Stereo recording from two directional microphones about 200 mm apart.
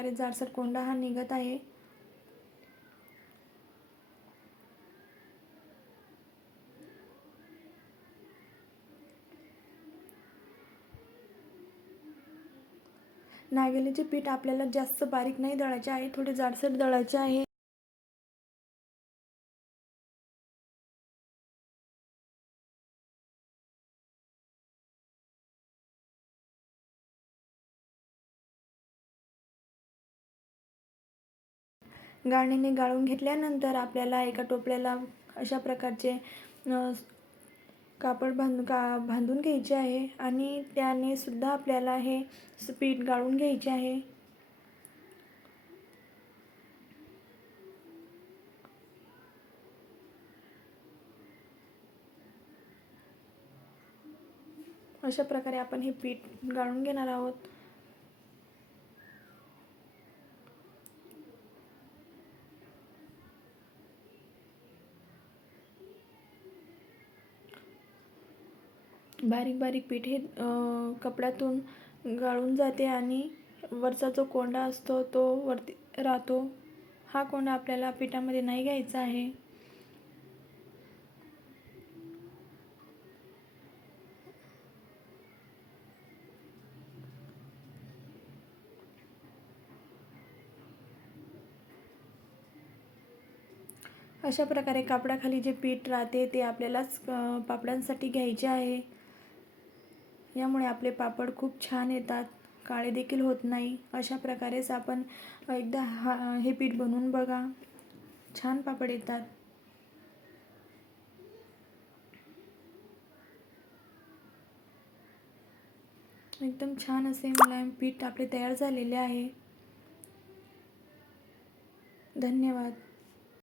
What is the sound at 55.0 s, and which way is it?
Speech, 15° left (ahead or behind).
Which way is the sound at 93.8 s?
15° left (ahead or behind).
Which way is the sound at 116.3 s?
10° left (ahead or behind).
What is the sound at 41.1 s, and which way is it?
Speech, 10° left (ahead or behind).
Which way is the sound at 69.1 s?
10° left (ahead or behind).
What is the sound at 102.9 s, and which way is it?
Speech, 10° left (ahead or behind).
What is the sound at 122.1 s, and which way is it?
Speech, 15° left (ahead or behind).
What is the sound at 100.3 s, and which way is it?
A woman's voice, 10° left (ahead or behind).